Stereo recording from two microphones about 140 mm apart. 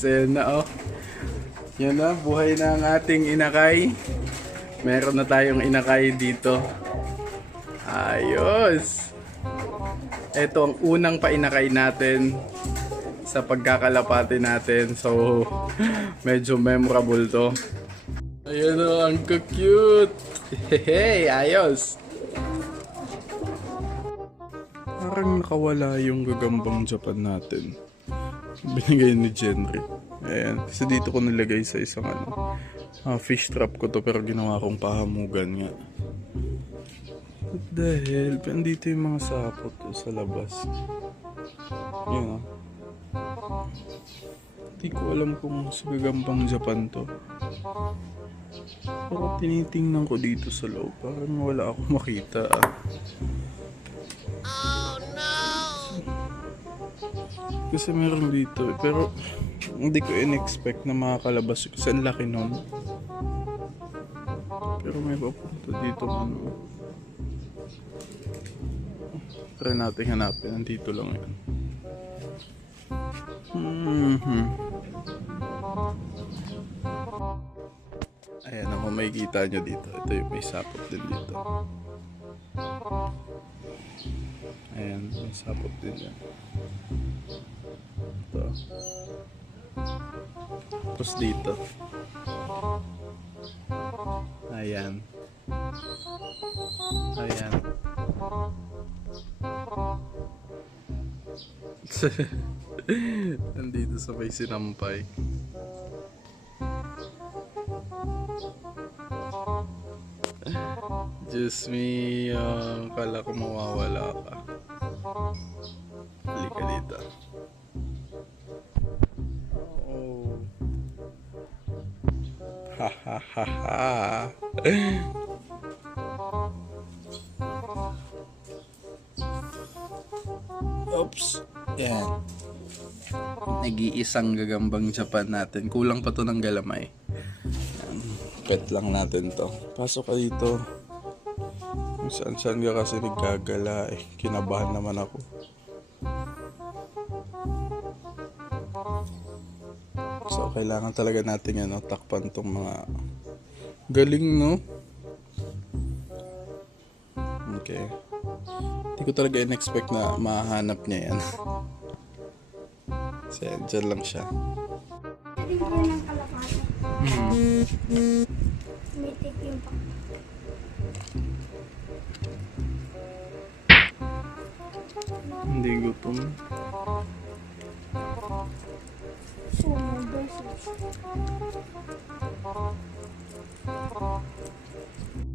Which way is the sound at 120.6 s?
10° left (ahead or behind).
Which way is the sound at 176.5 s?
Centre (ahead or behind).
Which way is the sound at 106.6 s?
Centre (ahead or behind).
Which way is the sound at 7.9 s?
Centre (ahead or behind).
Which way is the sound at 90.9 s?
15° left (ahead or behind).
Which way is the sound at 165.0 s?
5° right (ahead or behind).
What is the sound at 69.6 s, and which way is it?
Speech, 15° left (ahead or behind).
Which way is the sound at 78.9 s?
30° left (ahead or behind).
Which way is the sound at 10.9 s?
15° right (ahead or behind).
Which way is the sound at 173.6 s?
Centre (ahead or behind).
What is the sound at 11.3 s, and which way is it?
Speech, centre (ahead or behind).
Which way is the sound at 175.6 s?
20° right (ahead or behind).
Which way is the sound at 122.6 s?
20° left (ahead or behind).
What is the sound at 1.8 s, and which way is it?
Speech, 10° left (ahead or behind).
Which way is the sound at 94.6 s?
15° right (ahead or behind).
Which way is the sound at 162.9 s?
Centre (ahead or behind).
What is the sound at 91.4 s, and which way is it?
Music, centre (ahead or behind).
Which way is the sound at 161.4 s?
Centre (ahead or behind).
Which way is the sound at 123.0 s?
5° left (ahead or behind).